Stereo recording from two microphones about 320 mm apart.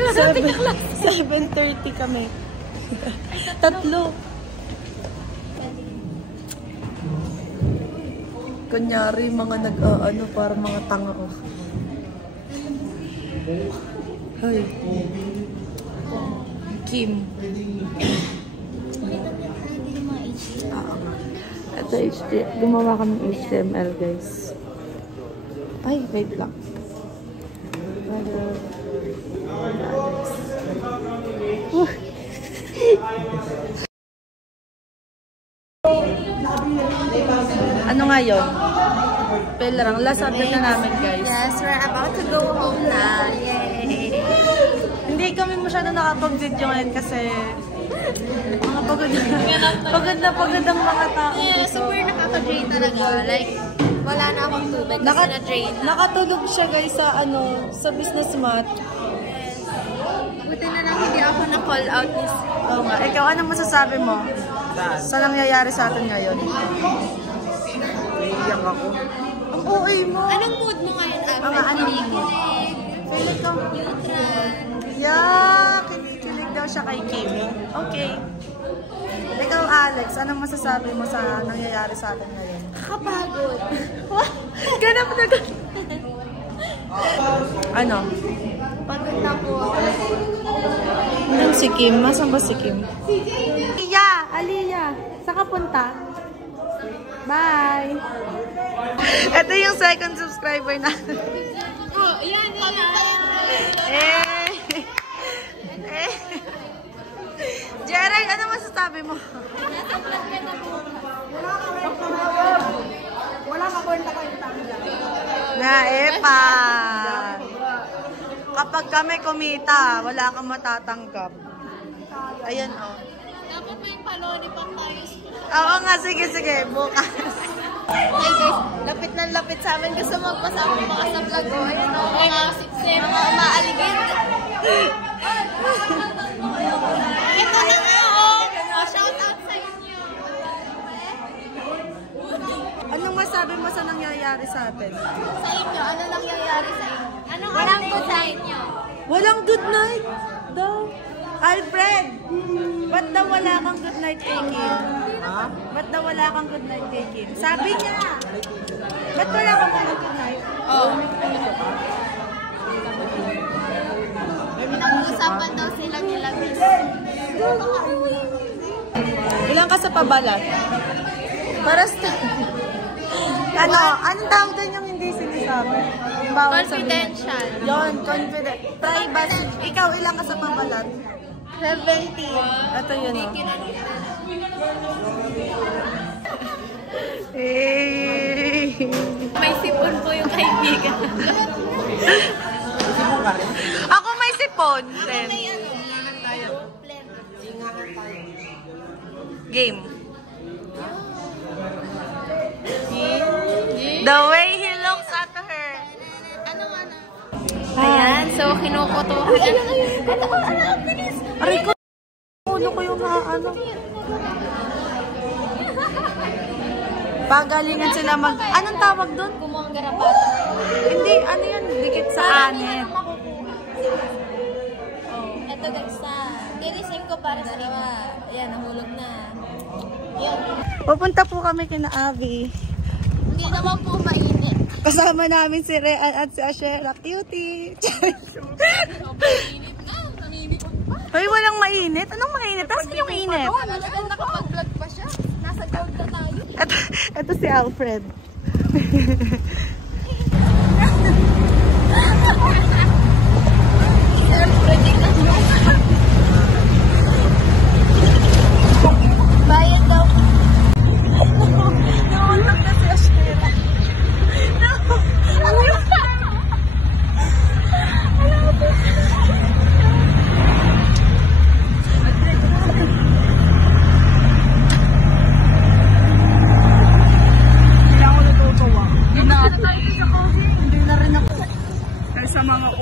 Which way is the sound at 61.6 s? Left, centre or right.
Centre.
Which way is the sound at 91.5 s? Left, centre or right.
Right.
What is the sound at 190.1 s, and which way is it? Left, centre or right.
Chatter, centre.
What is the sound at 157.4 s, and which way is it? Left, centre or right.
A woman's voice, right.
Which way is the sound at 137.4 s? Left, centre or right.
Left.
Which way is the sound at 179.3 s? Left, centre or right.
Centre.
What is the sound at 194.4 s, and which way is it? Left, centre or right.
A woman's voice, centre.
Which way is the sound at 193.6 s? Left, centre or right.
Centre.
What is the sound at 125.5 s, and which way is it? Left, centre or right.
A woman's voice, centre.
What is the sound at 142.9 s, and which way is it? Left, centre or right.
Chatter, right.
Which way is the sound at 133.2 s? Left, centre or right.
Centre.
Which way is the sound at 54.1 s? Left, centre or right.
Centre.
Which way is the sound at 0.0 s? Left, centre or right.
Centre.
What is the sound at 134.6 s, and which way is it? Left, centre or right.
Speech, right.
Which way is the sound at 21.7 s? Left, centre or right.
Centre.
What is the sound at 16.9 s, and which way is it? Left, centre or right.
A woman's voice, right.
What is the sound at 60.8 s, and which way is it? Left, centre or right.
Chatter, left.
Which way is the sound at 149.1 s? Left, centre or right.
Right.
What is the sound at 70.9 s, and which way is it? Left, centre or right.
Chatter, centre.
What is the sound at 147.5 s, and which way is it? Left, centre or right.
Speech, centre.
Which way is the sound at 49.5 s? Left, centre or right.
Centre.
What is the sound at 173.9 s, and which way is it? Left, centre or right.
A woman's voice, centre.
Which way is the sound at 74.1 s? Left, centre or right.
Left.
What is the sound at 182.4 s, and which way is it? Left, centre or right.
A woman's voice, left.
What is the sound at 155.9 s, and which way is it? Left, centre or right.
A woman's voice, right.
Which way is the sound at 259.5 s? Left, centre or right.
Centre.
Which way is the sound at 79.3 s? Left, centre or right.
Centre.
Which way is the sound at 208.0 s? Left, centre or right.
Centre.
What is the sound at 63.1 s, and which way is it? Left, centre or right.
A woman's voice, centre.